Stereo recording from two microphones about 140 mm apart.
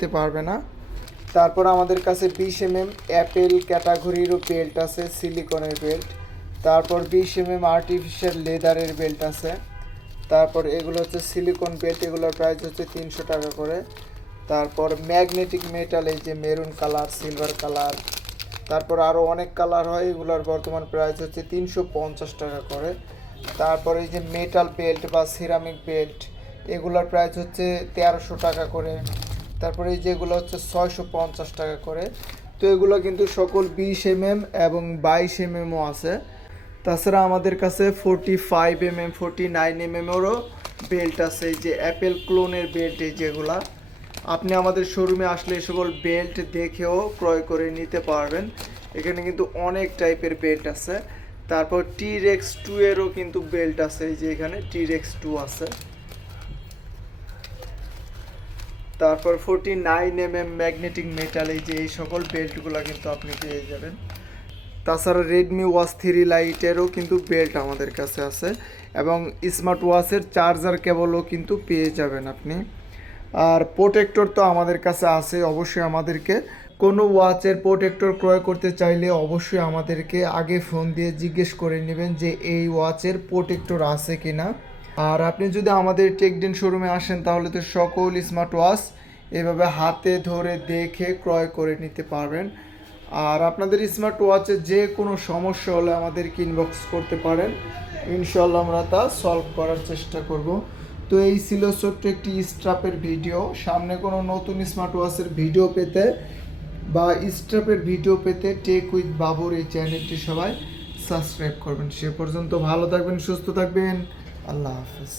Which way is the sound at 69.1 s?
25° right (ahead or behind).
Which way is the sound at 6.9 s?
10° right (ahead or behind).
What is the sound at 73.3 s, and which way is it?
Speech, centre (ahead or behind).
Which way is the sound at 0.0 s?
35° right (ahead or behind).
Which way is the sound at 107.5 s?
10° right (ahead or behind).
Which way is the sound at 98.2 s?
10° right (ahead or behind).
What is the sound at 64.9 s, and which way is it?
Speech, 20° right (ahead or behind).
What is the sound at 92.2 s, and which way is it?
Speech, 10° right (ahead or behind).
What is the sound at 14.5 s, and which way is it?
Speech, 20° right (ahead or behind).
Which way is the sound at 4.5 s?
15° right (ahead or behind).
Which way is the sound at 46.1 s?
10° right (ahead or behind).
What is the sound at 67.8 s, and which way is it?
Speech, 25° right (ahead or behind).